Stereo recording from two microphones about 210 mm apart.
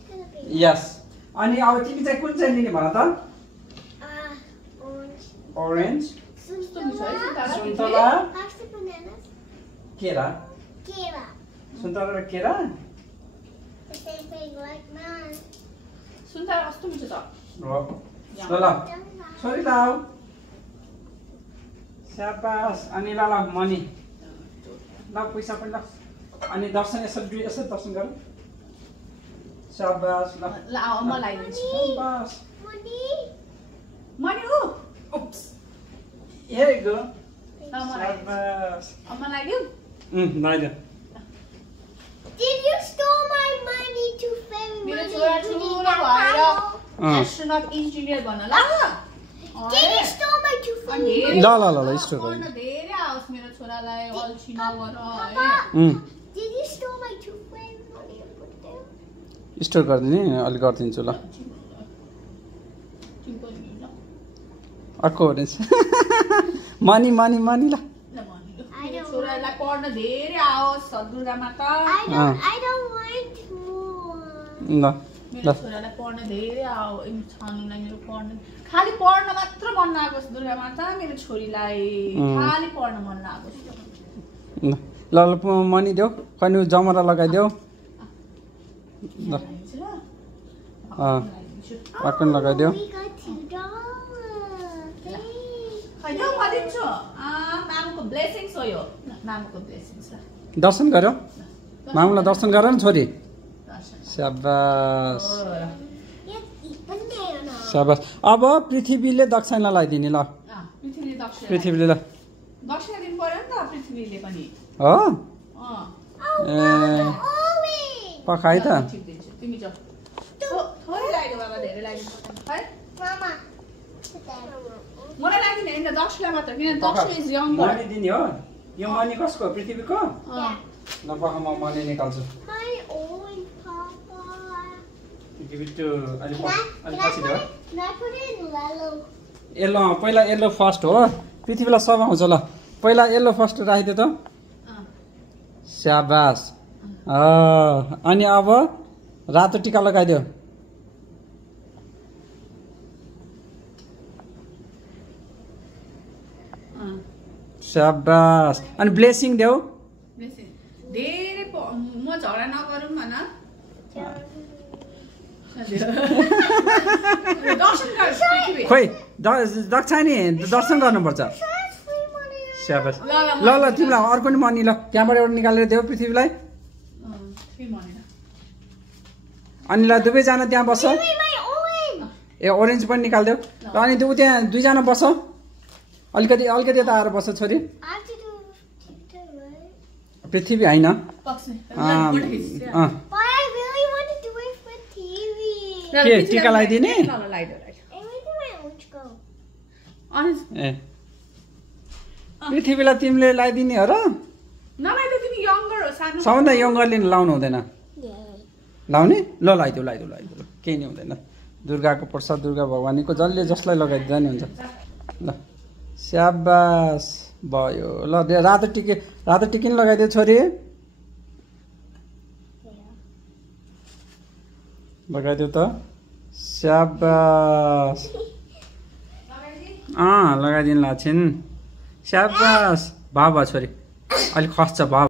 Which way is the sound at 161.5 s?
60° right (ahead or behind).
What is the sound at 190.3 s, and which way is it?
A man's voice, 20° right (ahead or behind).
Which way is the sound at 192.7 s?
10° right (ahead or behind).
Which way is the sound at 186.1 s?
20° right (ahead or behind).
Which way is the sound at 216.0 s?
15° right (ahead or behind).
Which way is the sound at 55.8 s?
20° right (ahead or behind).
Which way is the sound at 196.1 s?
5° right (ahead or behind).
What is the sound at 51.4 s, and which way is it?
Speech, 20° right (ahead or behind).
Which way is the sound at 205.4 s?
45° right (ahead or behind).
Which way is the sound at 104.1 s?
20° right (ahead or behind).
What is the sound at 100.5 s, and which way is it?
Speech, 20° right (ahead or behind).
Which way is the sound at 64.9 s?
15° right (ahead or behind).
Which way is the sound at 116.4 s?
25° right (ahead or behind).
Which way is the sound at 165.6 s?
25° right (ahead or behind).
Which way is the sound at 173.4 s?
15° right (ahead or behind).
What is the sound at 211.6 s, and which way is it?
A man's voice, 10° right (ahead or behind).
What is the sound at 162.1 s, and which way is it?
A woman's voice, 60° right (ahead or behind).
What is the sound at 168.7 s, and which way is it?
A man's voice, 10° right (ahead or behind).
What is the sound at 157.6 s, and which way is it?
Speech, 10° right (ahead or behind).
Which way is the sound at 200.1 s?
50° right (ahead or behind).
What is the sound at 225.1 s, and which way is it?
A man's voice, 15° right (ahead or behind).